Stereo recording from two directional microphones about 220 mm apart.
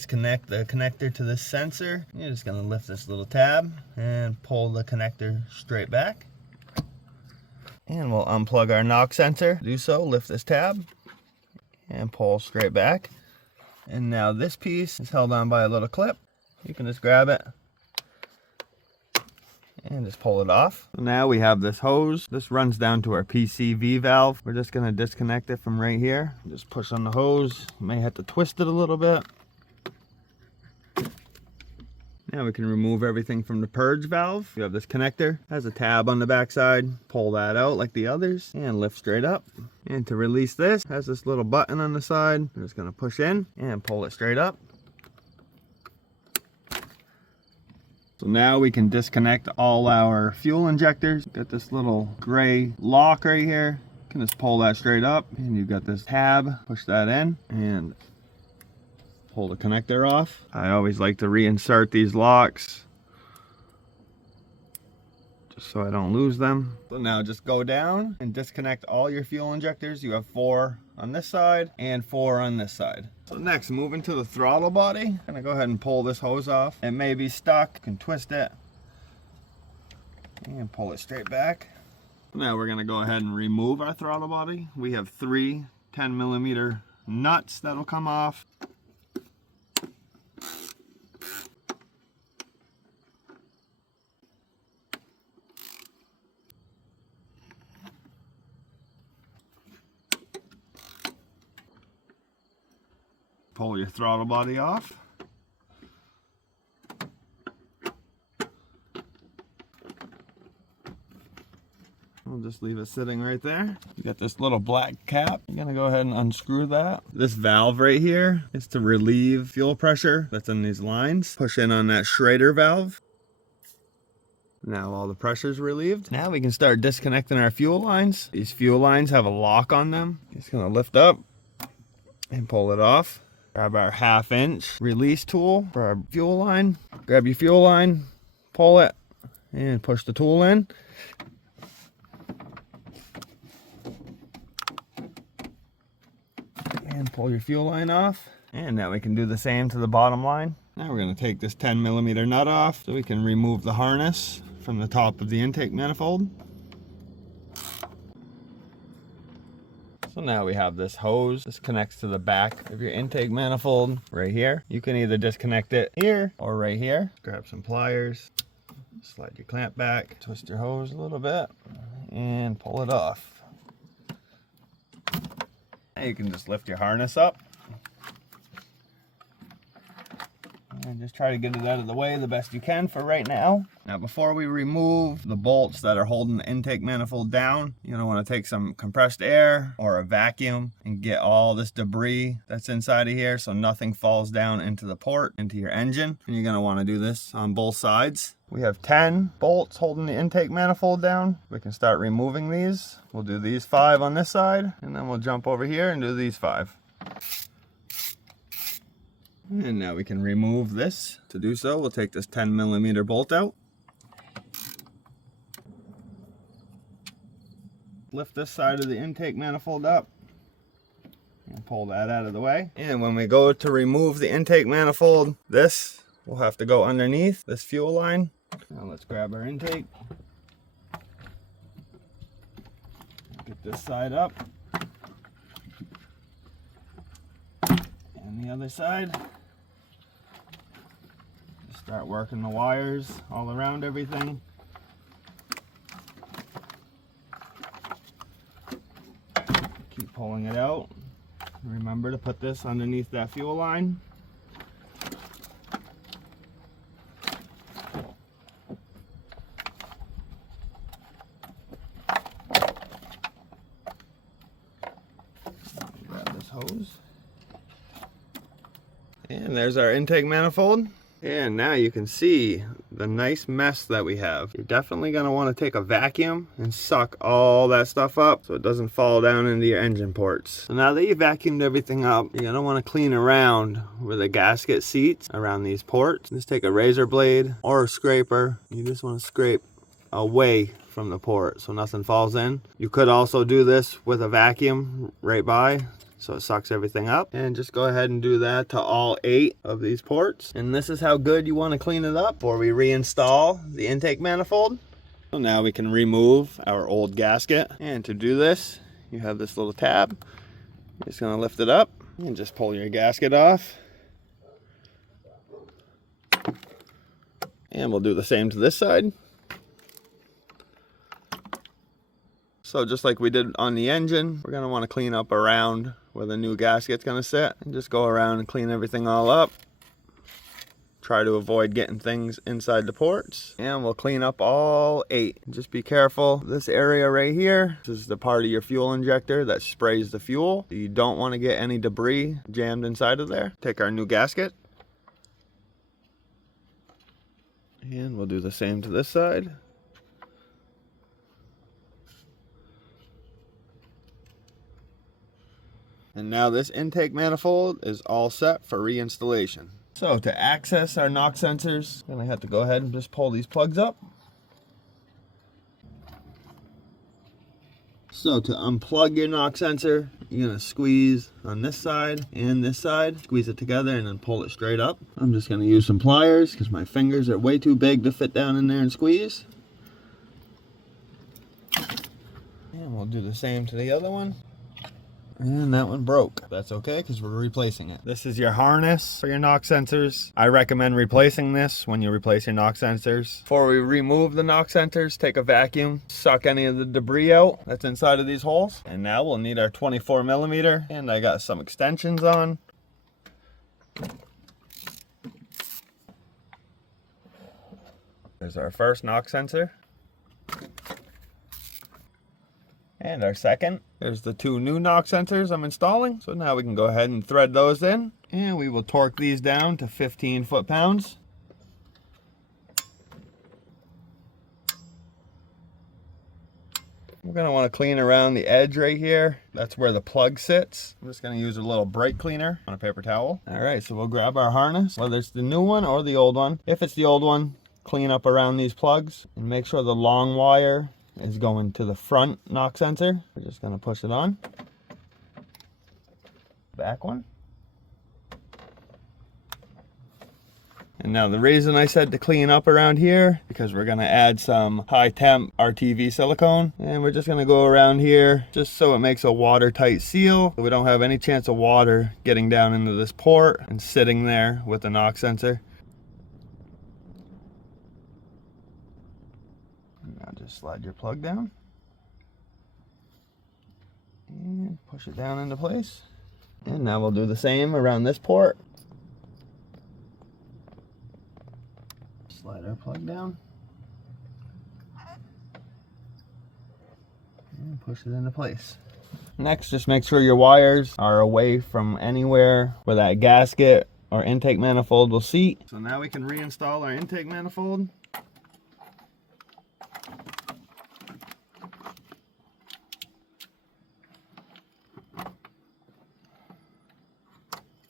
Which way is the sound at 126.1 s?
35° left (ahead or behind).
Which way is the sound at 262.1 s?
20° right (ahead or behind).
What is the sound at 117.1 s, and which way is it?
Speech, 30° right (ahead or behind).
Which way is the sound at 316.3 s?
10° right (ahead or behind).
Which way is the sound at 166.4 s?
25° right (ahead or behind).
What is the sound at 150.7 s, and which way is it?
Speech, 25° right (ahead or behind).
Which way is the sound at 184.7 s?
55° right (ahead or behind).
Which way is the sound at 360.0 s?
35° left (ahead or behind).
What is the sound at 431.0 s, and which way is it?
Speech, 20° left (ahead or behind).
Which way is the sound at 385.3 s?
20° left (ahead or behind).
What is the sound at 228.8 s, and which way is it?
Speech, 30° right (ahead or behind).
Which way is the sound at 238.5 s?
25° right (ahead or behind).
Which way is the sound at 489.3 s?
30° left (ahead or behind).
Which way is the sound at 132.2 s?
40° left (ahead or behind).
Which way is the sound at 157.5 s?
10° right (ahead or behind).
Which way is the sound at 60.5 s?
5° right (ahead or behind).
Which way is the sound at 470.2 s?
15° left (ahead or behind).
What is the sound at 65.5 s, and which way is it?
Speech, 5° right (ahead or behind).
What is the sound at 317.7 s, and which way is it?
Speech, 25° left (ahead or behind).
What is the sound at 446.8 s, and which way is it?
Speech, 10° left (ahead or behind).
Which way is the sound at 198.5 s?
15° right (ahead or behind).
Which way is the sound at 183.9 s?
60° right (ahead or behind).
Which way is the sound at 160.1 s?
30° right (ahead or behind).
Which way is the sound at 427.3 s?
40° left (ahead or behind).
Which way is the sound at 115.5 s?
25° left (ahead or behind).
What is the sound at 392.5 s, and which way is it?
Speech, 40° left (ahead or behind).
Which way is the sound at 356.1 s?
25° right (ahead or behind).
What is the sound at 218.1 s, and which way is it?
Speech, 50° right (ahead or behind).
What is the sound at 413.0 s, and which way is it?
Speech, 40° left (ahead or behind).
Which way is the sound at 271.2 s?
10° right (ahead or behind).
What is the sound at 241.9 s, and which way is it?
Speech, 25° right (ahead or behind).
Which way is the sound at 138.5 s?
45° left (ahead or behind).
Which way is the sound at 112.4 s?
25° left (ahead or behind).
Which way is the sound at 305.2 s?
25° right (ahead or behind).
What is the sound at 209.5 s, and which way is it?
Speech, 50° right (ahead or behind).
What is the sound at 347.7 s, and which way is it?
Speech, 40° left (ahead or behind).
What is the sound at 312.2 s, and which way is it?
Speech, 30° right (ahead or behind).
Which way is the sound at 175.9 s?
45° left (ahead or behind).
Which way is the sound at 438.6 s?
25° left (ahead or behind).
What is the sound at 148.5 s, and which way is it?
Speech, 10° left (ahead or behind).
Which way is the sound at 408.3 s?
40° left (ahead or behind).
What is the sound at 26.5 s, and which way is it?
Speech, 25° left (ahead or behind).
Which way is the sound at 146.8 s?
45° left (ahead or behind).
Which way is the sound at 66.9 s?
60° right (ahead or behind).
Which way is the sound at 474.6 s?
15° left (ahead or behind).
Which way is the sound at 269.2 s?
45° right (ahead or behind).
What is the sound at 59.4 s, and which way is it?
Speech, 25° right (ahead or behind).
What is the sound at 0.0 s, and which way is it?
Speech, 60° right (ahead or behind).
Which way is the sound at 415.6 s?
30° left (ahead or behind).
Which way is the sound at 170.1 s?
25° right (ahead or behind).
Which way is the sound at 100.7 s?
Centre (ahead or behind).